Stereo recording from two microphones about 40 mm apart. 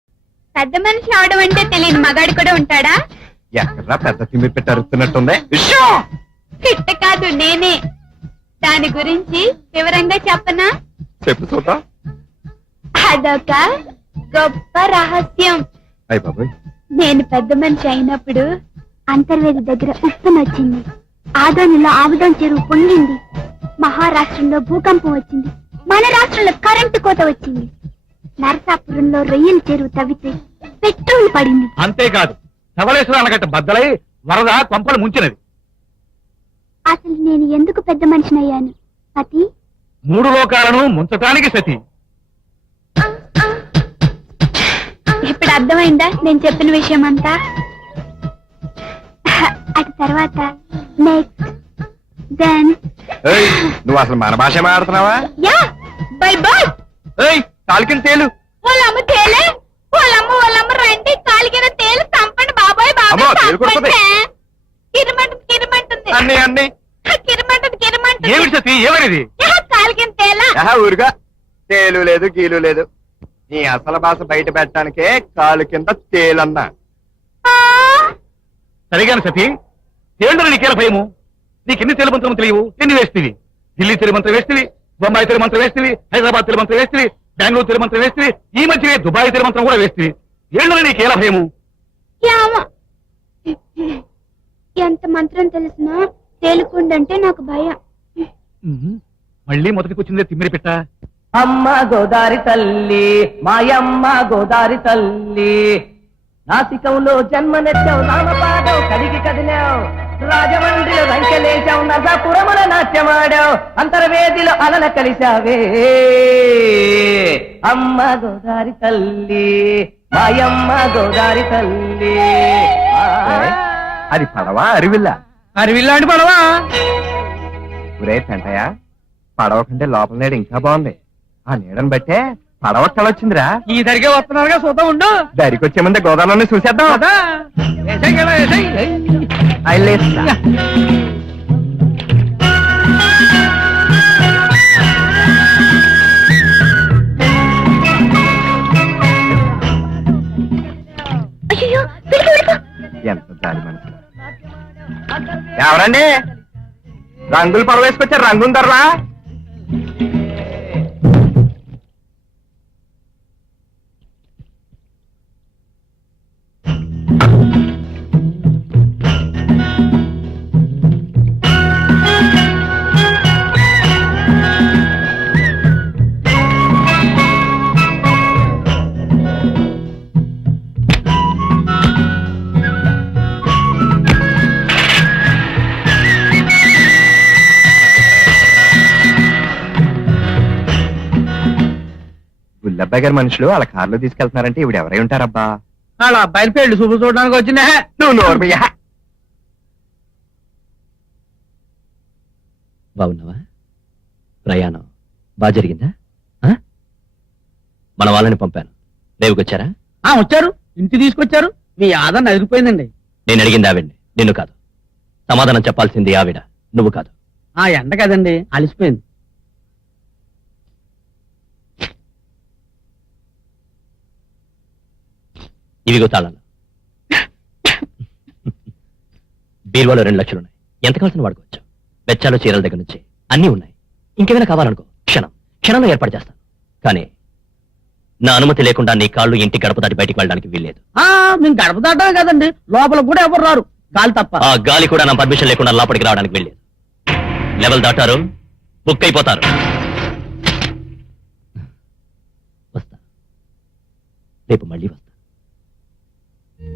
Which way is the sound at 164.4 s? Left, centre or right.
Centre.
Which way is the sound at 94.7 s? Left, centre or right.
Centre.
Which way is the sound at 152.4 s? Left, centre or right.
Centre.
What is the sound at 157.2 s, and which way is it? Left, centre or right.
A man's voice, centre.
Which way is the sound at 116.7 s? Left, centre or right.
Centre.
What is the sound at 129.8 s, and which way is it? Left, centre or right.
A man's voice, centre.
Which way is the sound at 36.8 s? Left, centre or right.
Centre.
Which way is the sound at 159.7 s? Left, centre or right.
Centre.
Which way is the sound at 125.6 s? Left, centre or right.
Centre.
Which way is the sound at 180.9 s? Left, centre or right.
Centre.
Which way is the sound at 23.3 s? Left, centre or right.
Centre.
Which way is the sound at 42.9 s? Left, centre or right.
Centre.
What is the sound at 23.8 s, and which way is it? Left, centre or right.
A woman's voice, centre.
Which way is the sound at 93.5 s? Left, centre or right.
Centre.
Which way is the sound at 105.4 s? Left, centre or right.
Centre.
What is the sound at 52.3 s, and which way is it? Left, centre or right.
Speech, centre.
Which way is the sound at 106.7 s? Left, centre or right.
Centre.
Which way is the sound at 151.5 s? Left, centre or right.
Centre.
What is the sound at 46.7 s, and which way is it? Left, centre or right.
Music, centre.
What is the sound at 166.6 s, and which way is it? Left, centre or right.
Music, centre.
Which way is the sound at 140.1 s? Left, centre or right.
Centre.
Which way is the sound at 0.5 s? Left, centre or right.
Centre.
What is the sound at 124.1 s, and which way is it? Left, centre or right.
A man's voice, centre.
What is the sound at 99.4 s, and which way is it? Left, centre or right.
Music, centre.